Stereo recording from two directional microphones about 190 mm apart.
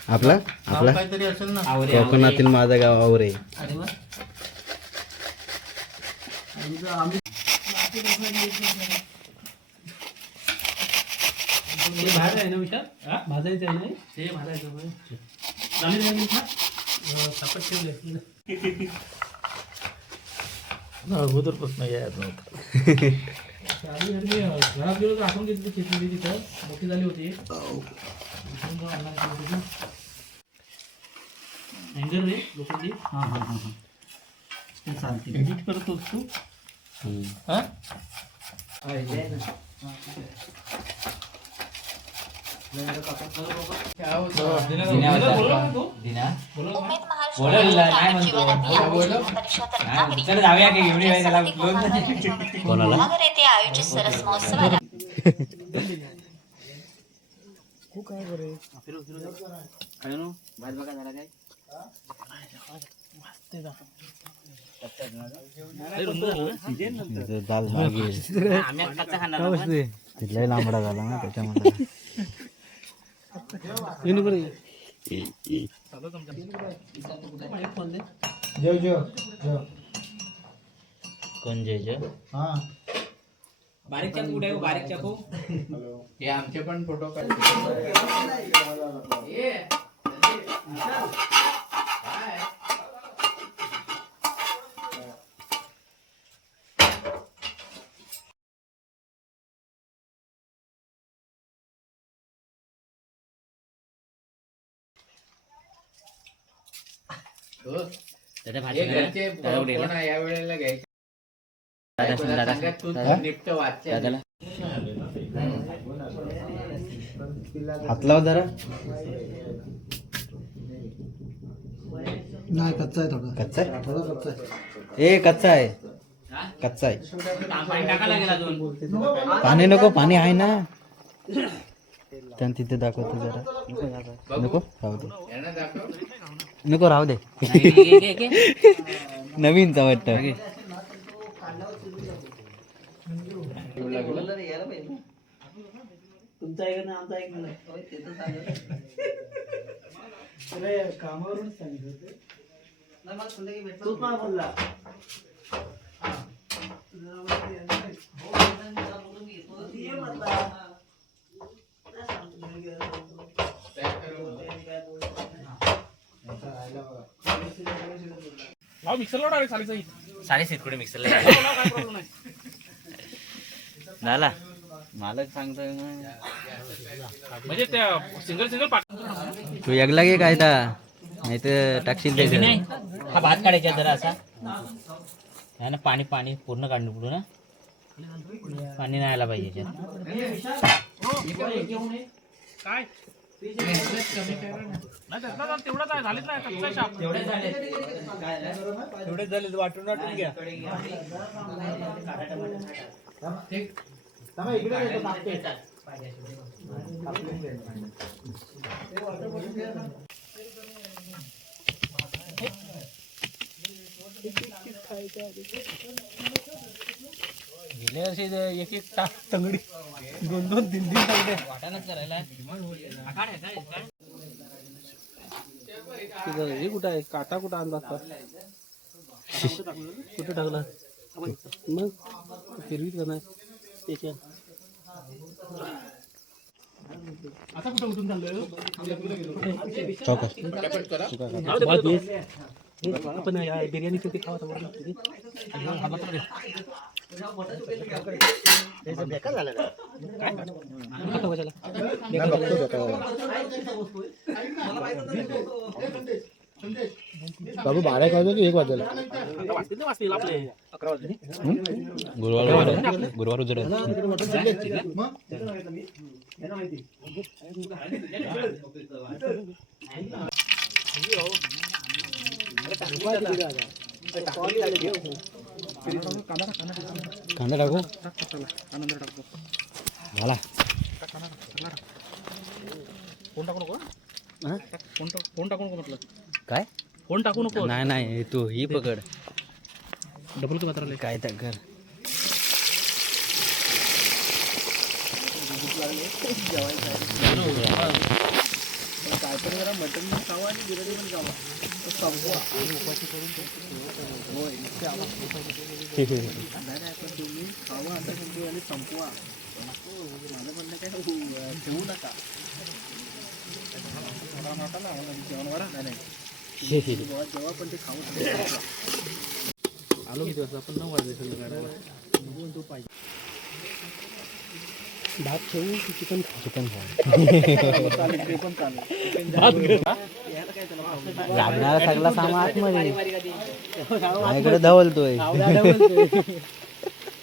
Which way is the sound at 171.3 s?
5° right (ahead or behind).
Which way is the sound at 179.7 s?
5° right (ahead or behind).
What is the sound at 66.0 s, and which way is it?
Speech, 45° left (ahead or behind).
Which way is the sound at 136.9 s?
15° left (ahead or behind).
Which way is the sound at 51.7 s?
20° right (ahead or behind).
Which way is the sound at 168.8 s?
15° left (ahead or behind).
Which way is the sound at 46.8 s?
30° right (ahead or behind).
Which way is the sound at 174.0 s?
15° right (ahead or behind).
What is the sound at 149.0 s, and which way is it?
Speech, 55° left (ahead or behind).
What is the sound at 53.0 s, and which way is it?
A woman's voice, 25° right (ahead or behind).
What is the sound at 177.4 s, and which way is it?
Speech, 25° left (ahead or behind).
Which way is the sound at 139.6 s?
45° left (ahead or behind).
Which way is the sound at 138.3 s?
60° left (ahead or behind).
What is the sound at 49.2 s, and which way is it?
A man's voice, 10° right (ahead or behind).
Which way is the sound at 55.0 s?
15° left (ahead or behind).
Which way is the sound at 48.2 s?
25° right (ahead or behind).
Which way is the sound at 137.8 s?
45° left (ahead or behind).